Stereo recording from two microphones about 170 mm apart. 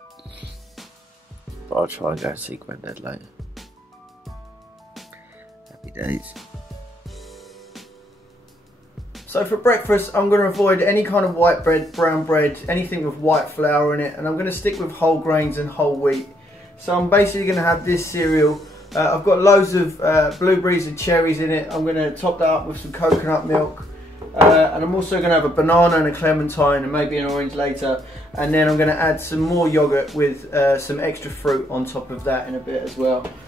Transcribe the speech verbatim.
But I'll try and go and see Grandad later. Happy days. So for breakfast, I'm going to avoid any kind of white bread, brown bread, anything with white flour in it, and I'm going to stick with whole grains and whole wheat. So I'm basically going to have this cereal. Uh, I've got loads of uh, blueberries and cherries in it. I'm going to top that up with some coconut milk. Uh, and I'm also going to have a banana and a clementine and maybe an orange later. And then I'm going to add some more yogurt with uh, some extra fruit on top of that in a bit as well.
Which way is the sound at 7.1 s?
Centre (ahead or behind).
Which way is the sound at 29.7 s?
15° left (ahead or behind).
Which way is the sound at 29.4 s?
Centre (ahead or behind).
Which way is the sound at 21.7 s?
Centre (ahead or behind).